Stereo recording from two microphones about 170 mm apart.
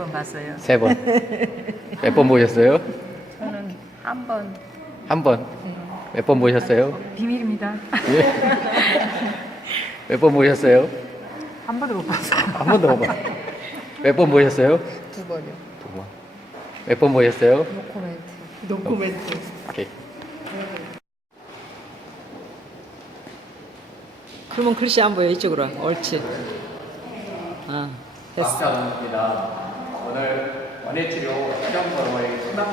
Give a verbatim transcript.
번 봤어요. 세 번. 몇 번 보셨어요? 저는 한 번. 한 번? 몇 번 보셨어요? 비밀입니다. 몇 번 보셨어요? 한 번도 못 봤어요. 한 번도 못 봤어요. 몇 번 보셨어요? 두 번이요. 두 번. 몇 번 보셨어요? 노코멘트. 노코멘트. 오케이. 그러면 글씨 안 보여. 이쪽으로. 옳지. 아, 됐어. 박수 부탁드립니다. 오늘 원예치료 수련번호의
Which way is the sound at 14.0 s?
Centre (ahead or behind).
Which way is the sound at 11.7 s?
25° left (ahead or behind).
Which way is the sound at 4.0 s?
10° right (ahead or behind).